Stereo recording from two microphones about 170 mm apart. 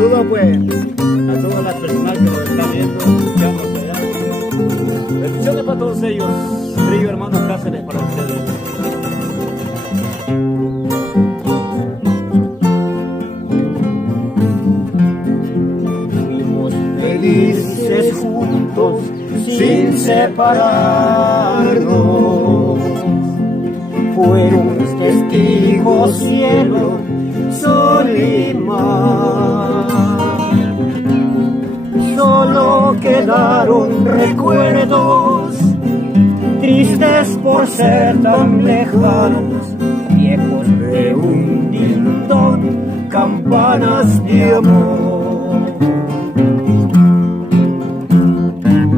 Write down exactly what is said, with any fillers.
Saludos pues a todas las personas que nos están viendo, escuchamos allá. Bendiciones para todos ellos. Trío Hermanos Cáceres para ustedes. Fuimos felices juntos sin separarnos. Fueron testigos cielo, sol y mar. Solo quedaron recuerdos, tristes por ser tan lejanos, viejos de un dindón, campanas de amor.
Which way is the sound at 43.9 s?
15° right (ahead or behind).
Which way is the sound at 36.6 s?
45° right (ahead or behind).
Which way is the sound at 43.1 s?
50° right (ahead or behind).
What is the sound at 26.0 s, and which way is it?
Music, 25° left (ahead or behind).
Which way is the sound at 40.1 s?
55° right (ahead or behind).